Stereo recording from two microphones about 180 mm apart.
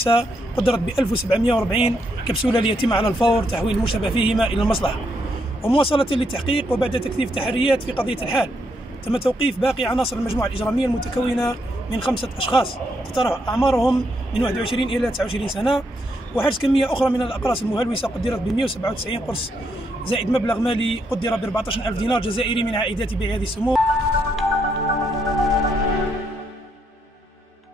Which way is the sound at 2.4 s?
30° left (ahead or behind).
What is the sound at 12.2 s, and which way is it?
Speech, 30° left (ahead or behind).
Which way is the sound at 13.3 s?
15° left (ahead or behind).